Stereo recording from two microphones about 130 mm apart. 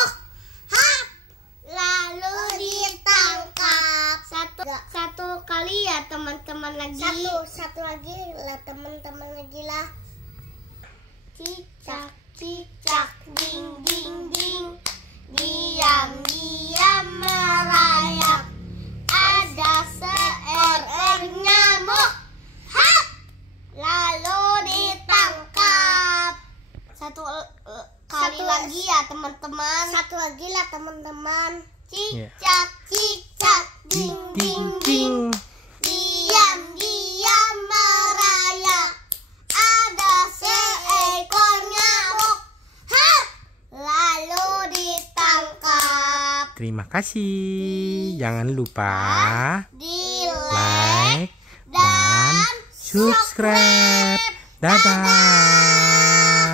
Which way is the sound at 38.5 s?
5° right (ahead or behind).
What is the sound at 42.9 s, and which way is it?
Babbling, 35° right (ahead or behind).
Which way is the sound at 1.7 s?
Centre (ahead or behind).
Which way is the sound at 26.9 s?
Centre (ahead or behind).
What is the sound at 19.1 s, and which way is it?
Child singing, 10° left (ahead or behind).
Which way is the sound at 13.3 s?
20° right (ahead or behind).